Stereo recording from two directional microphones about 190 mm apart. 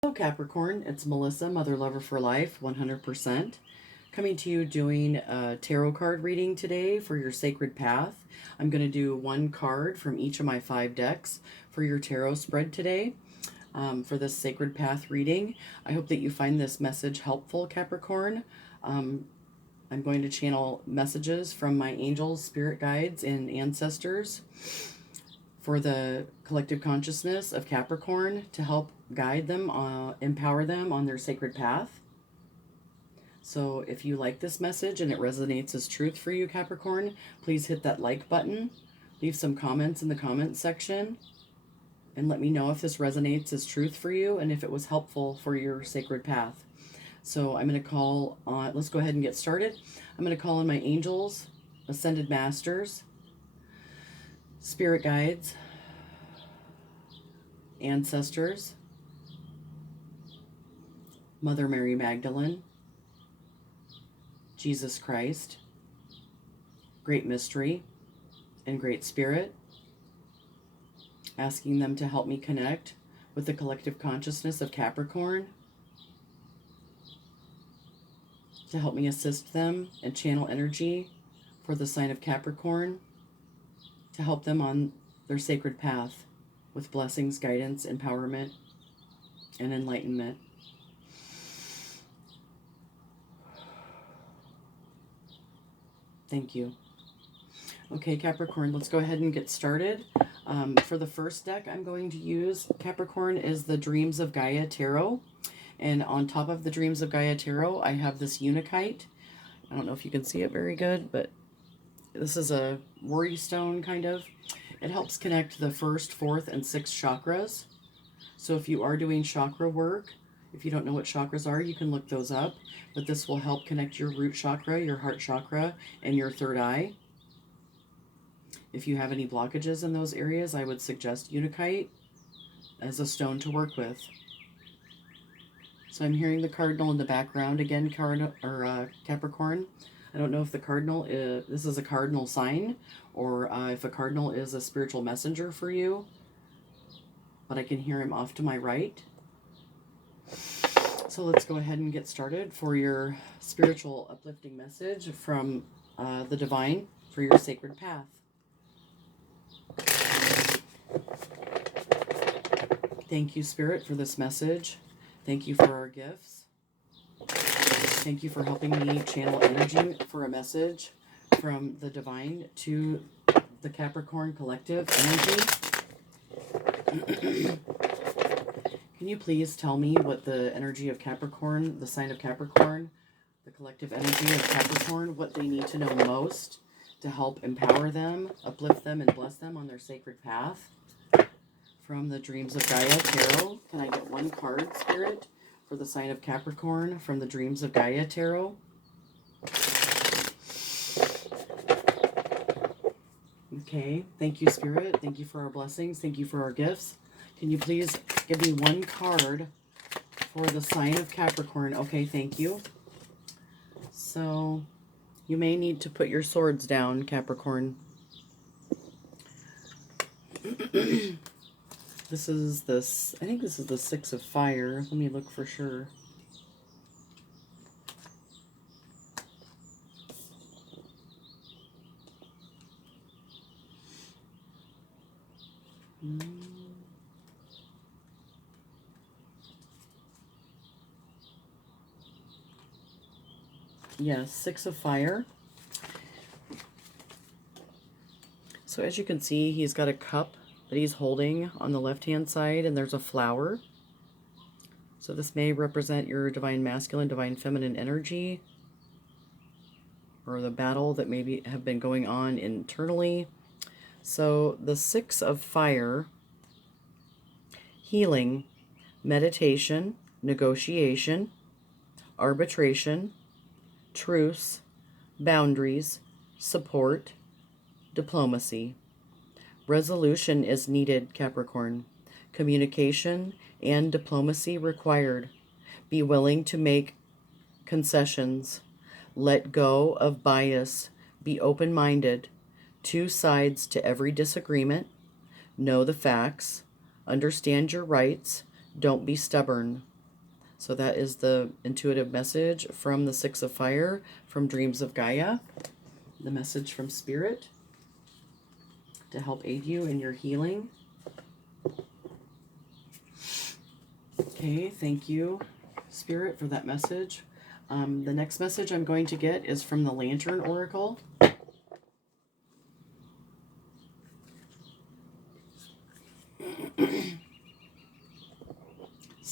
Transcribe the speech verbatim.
Hello Capricorn, it's Melissa, Mother Lover for Life, one hundred percent. Coming to you doing a tarot card reading today for your sacred path. I'm going to do one card from each of my five decks for your tarot spread today um, for this sacred path reading. I hope that you find this message helpful, Capricorn. Um, I'm going to channel messages from my angels, spirit guides, and ancestors for the collective consciousness of Capricorn to help guide them, uh, empower them on their sacred path. So if you like this message and it resonates as truth for you, Capricorn, please hit that like button, leave some comments in the comments section, and let me know if this resonates as truth for you and if it was helpful for your sacred path. So I'm going to call on, let's go ahead and get started. I'm going to call on my angels, ascended masters, spirit guides, ancestors, Mother Mary Magdalene, Jesus Christ, Great Mystery, and Great Spirit, asking them to help me connect with the collective consciousness of Capricorn, to help me assist them and channel energy for the sign of Capricorn, to help them on their sacred path with blessings, guidance, empowerment, and enlightenment. Thank you. Okay, Capricorn, let's go ahead and get started. Um, for the first deck I'm going to use, Capricorn, is the Dreams of Gaia Tarot. And on top of the Dreams of Gaia Tarot, I have this Unakite. I don't know if you can see it very good, but this is a worry stone, kind of. It helps connect the first, fourth, and sixth chakras. So if you are doing chakra work, if you don't know what chakras are, you can look those up. But this will help connect your root chakra, your heart chakra, and your third eye. If you have any blockages in those areas, I would suggest Unakite as a stone to work with. So I'm hearing the cardinal in the background again, Card or uh, Capricorn. I don't know if the cardinal is, this is a cardinal sign, or uh, if a cardinal is a spiritual messenger for you, but I can hear him off to my right. So let's go ahead and get started for your spiritual uplifting message from uh, the divine for your sacred path. Thank you, Spirit, for this message. Thank you for our gifts. Thank you for helping me channel energy for a message from the divine to the Capricorn collective energy. Can you please tell me what the energy of Capricorn, the sign of Capricorn, the collective energy of Capricorn, what they need to know most to help empower them, uplift them, and bless them on their sacred path? From the Dreams of Gaia Tarot, can I get one card, Spirit, for the sign of Capricorn from the Dreams of Gaia Tarot? Okay, thank you, Spirit. Thank you for our blessings. Thank you for our gifts. Can you please give me one card for the sign of Capricorn? Okay, thank you. So, you may need to put your swords down, Capricorn. This is this, I think this is the Six of Fire. Let me look for sure. Mm. Yes, Six of Fire. So as you can see, he's got a cup that he's holding on the left-hand side, and there's a flower. So this may represent your divine masculine, divine feminine energy, or the battle that maybe have been going on internally. So the Six of Fire, healing, meditation, negotiation, arbitration, truce, boundaries, support, diplomacy. Resolution is needed, Capricorn. Communication and diplomacy required. Be willing to make concessions. Let go of bias. Be open-minded. Two sides to every disagreement. Know the facts. Understand your rights. Don't be stubborn. So that is the intuitive message from the Six of Fire, from Dreams of Gaia. The message from Spirit to help aid you in your healing. Okay, thank you, Spirit, for that message. Um, the next message I'm going to get is from the Lantern Oracle.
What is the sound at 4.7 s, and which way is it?
Speech, 20° left (ahead or behind).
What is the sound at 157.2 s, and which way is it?
Speech, 20° left (ahead or behind).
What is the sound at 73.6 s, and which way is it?
Speech, 40° left (ahead or behind).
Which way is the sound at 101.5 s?
20° left (ahead or behind).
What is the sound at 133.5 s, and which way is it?
Speech, 40° left (ahead or behind).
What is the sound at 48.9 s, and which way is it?
Speech, 20° left (ahead or behind).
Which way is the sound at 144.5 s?
40° left (ahead or behind).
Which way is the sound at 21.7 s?
20° left (ahead or behind).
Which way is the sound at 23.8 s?
45° left (ahead or behind).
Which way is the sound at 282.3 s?
15° left (ahead or behind).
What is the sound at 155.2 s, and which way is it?
Speech, 35° left (ahead or behind).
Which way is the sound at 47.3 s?
45° left (ahead or behind).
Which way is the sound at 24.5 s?
25° left (ahead or behind).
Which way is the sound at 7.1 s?
40° left (ahead or behind).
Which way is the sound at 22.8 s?
45° left (ahead or behind).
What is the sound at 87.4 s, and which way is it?
Speech, 25° left (ahead or behind).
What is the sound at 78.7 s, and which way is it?
Speech, 25° left (ahead or behind).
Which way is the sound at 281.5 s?
15° left (ahead or behind).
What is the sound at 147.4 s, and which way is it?
Speech, 25° left (ahead or behind).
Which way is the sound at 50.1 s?
40° left (ahead or behind).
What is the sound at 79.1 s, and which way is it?
Speech, 45° left (ahead or behind).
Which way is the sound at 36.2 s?
20° left (ahead or behind).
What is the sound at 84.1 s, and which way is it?
Speech, 20° left (ahead or behind).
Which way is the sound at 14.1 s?
35° left (ahead or behind).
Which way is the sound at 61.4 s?
45° left (ahead or behind).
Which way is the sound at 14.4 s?
20° left (ahead or behind).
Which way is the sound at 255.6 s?
10° left (ahead or behind).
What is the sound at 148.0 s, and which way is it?
Speech, 35° left (ahead or behind).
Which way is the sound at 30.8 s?
45° left (ahead or behind).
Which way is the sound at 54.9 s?
30° left (ahead or behind).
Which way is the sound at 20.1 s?
20° left (ahead or behind).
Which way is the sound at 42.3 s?
45° left (ahead or behind).